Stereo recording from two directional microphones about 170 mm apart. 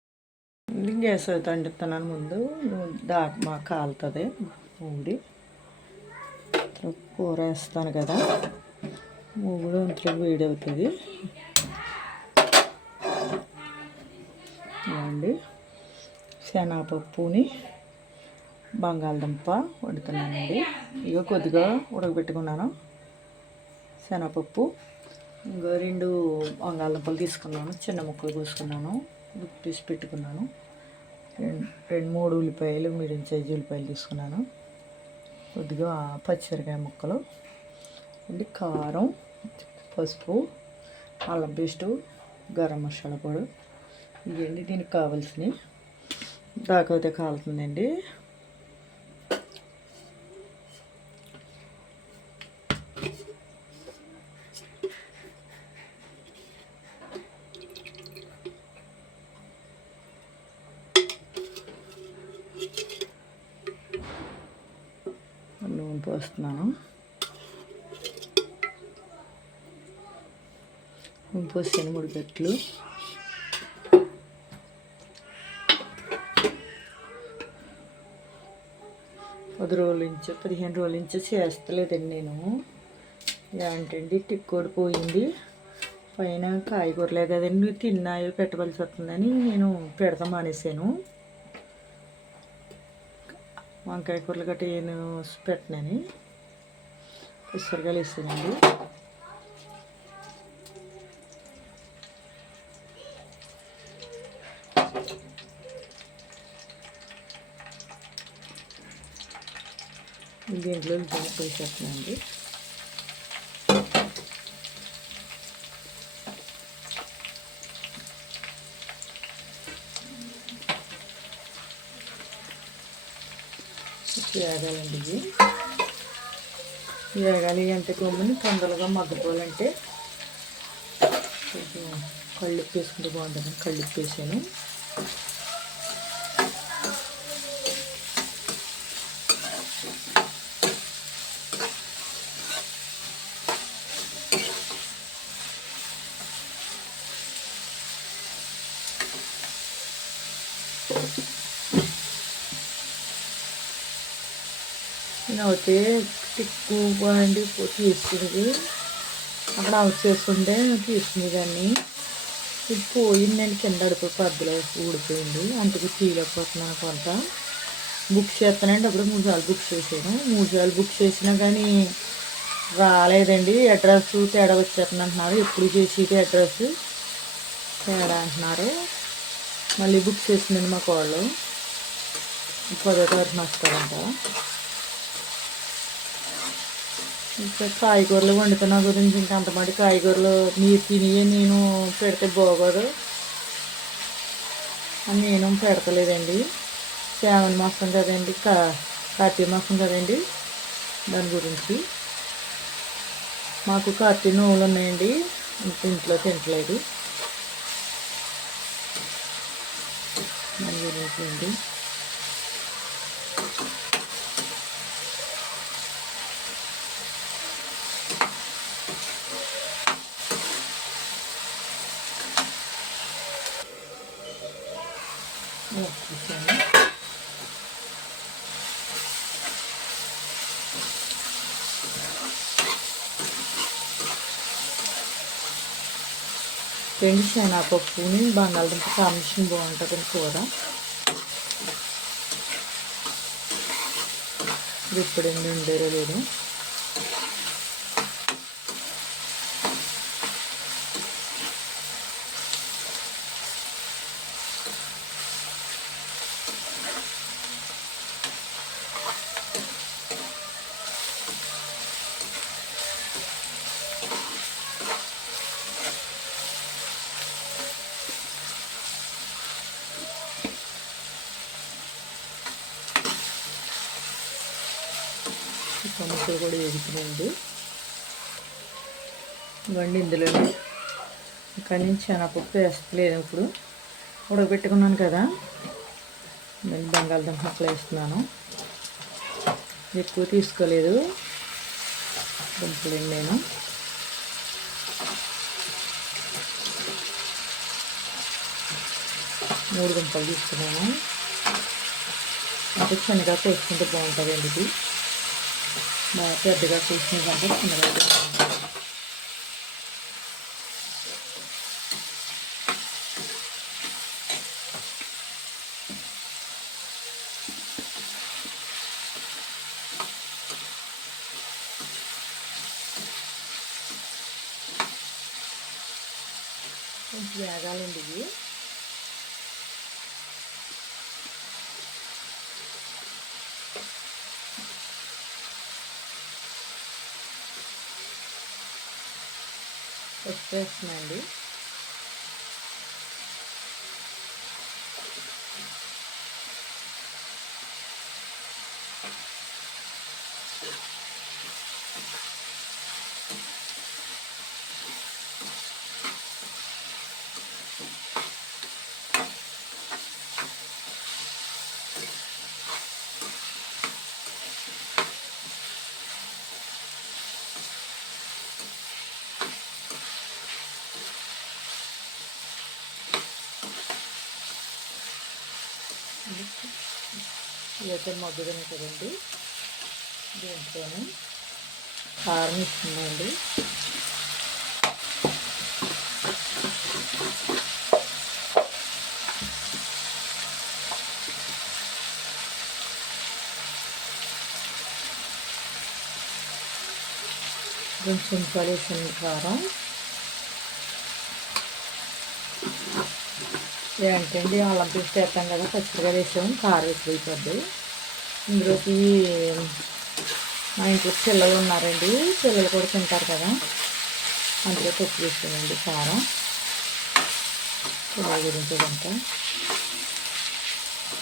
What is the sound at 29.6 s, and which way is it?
Speech, 10° right (ahead or behind).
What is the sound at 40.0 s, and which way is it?
Speech, 15° right (ahead or behind).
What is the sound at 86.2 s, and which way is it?
Speech, 25° right (ahead or behind).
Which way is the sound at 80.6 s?
15° right (ahead or behind).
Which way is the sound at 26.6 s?
10° right (ahead or behind).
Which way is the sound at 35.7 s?
15° right (ahead or behind).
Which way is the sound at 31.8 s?
10° right (ahead or behind).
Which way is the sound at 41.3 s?
15° right (ahead or behind).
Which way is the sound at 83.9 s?
20° right (ahead or behind).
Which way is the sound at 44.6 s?
40° right (ahead or behind).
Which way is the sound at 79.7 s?
30° right (ahead or behind).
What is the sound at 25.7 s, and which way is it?
Speech, 20° right (ahead or behind).